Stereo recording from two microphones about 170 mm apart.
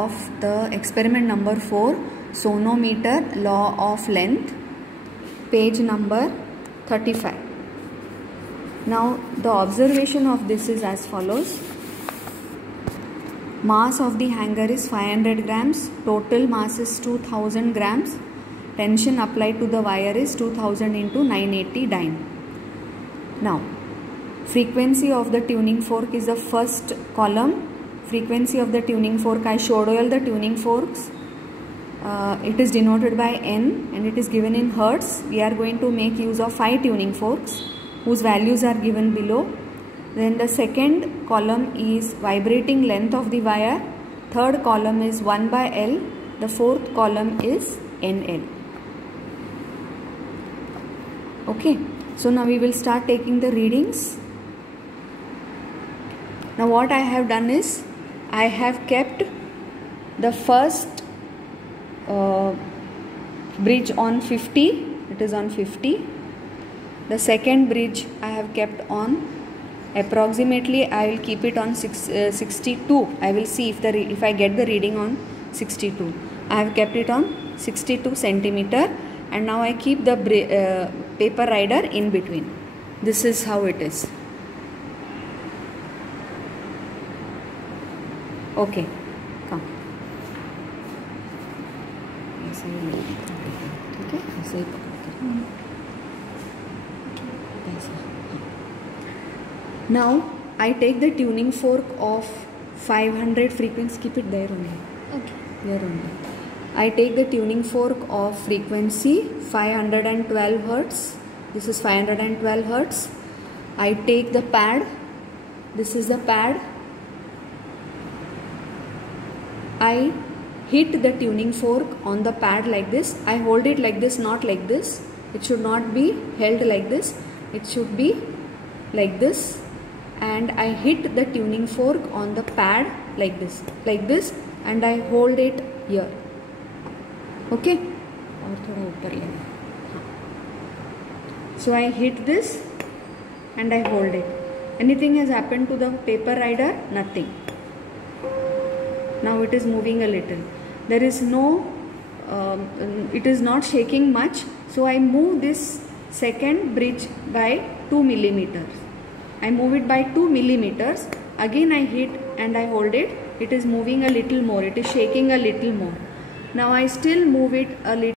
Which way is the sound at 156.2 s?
50° left (ahead or behind).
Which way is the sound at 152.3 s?
45° left (ahead or behind).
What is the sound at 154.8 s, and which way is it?
A woman's voice, 55° left (ahead or behind).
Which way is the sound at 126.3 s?
30° left (ahead or behind).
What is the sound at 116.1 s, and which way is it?
A woman's voice, 30° left (ahead or behind).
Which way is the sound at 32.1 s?
15° right (ahead or behind).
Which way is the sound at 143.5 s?
50° left (ahead or behind).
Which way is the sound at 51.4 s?
10° right (ahead or behind).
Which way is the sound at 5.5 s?
10° right (ahead or behind).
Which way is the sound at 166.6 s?
50° left (ahead or behind).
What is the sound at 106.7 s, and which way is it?
A woman's voice, 30° left (ahead or behind).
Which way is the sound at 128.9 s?
30° left (ahead or behind).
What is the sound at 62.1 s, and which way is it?
A woman's voice, 5° left (ahead or behind).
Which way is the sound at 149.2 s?
45° left (ahead or behind).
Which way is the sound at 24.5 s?
10° right (ahead or behind).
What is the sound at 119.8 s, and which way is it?
A woman's voice, 30° left (ahead or behind).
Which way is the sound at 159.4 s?
45° left (ahead or behind).